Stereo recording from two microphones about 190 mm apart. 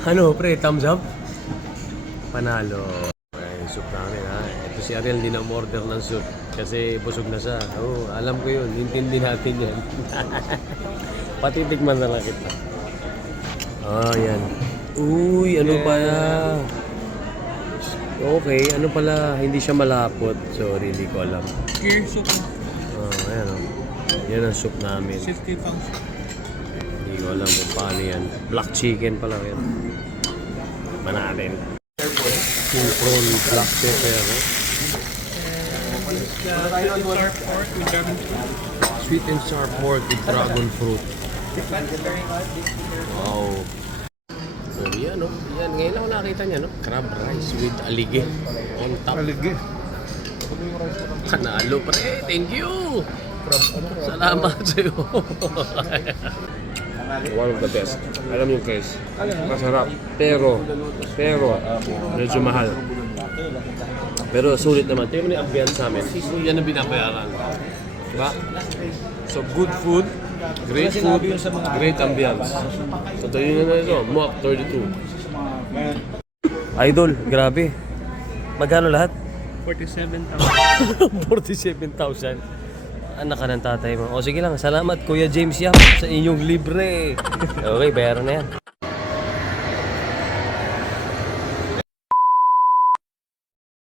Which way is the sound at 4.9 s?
15° left (ahead or behind).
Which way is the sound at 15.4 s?
5° right (ahead or behind).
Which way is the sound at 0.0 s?
5° left (ahead or behind).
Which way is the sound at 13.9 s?
5° left (ahead or behind).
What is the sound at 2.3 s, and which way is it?
Speech, 10° left (ahead or behind).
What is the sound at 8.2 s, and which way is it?
Speech, 15° left (ahead or behind).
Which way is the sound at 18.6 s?
5° right (ahead or behind).